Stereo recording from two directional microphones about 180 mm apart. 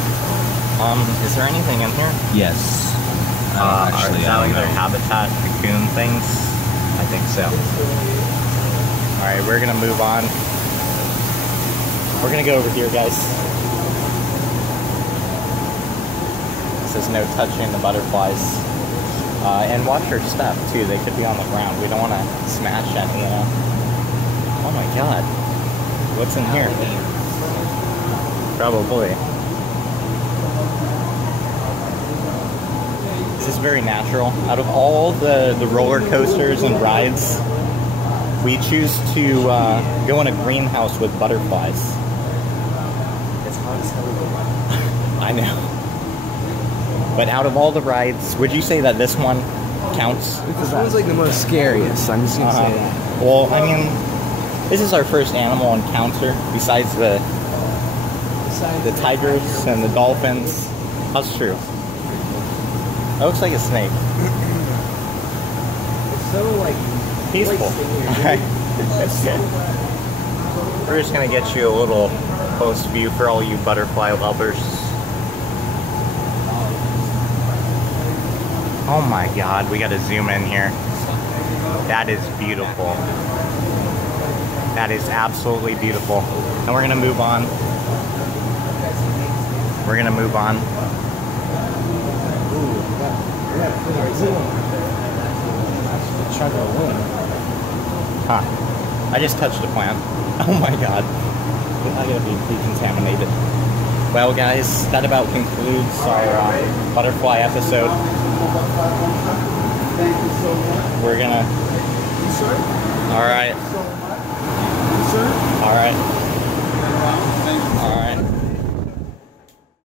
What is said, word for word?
Um, is there anything in here? Yes. Uh, actually, is that like their habitat cocoon things? I think so. Alright, we're gonna move on. We're gonna go over here, guys. It says no touching the butterflies. Uh, and watch your step, too. They could be on the ground. We don't want to smash any, you know? Oh my god. What's in here? Probably. This is very natural. Out of all the, the roller coasters and rides, we choose to uh, go in a greenhouse with butterflies. It's hot as hell. I know. But out of all the rides, would you say that this one counts? This one's like the most scariest. I'm just gonna uh, say that. Well, I mean, this is our first animal encounter besides the the tigers and the dolphins. That's true. That looks like a snake. It's so like peaceful. That's good. We're just gonna get you a little close view for all you butterfly lovers. Oh my god, we gotta zoom in here. That is beautiful. That is absolutely beautiful. And we're gonna move on. We're gonna move on. Huh. I just touched a plant. Oh my god. I gotta be decontaminated. Well guys, that about concludes our uh, butterfly episode. Thank you so much. We're gonna... You, sir? Alright. Thank you so much. You, sir? Alright. Alright.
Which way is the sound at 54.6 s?
30° right (ahead or behind).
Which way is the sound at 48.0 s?
15° right (ahead or behind).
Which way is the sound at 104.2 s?
35° right (ahead or behind).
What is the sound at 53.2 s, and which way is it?
Speech, 45° right (ahead or behind).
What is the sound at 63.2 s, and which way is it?
Speech, 25° right (ahead or behind).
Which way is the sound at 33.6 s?
30° right (ahead or behind).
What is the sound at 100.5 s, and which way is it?
Speech, 30° right (ahead or behind).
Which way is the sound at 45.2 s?
35° right (ahead or behind).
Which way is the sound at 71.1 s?
25° right (ahead or behind).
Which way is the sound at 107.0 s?
30° right (ahead or behind).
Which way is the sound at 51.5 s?
5° left (ahead or behind).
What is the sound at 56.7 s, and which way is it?
Speech, 25° right (ahead or behind).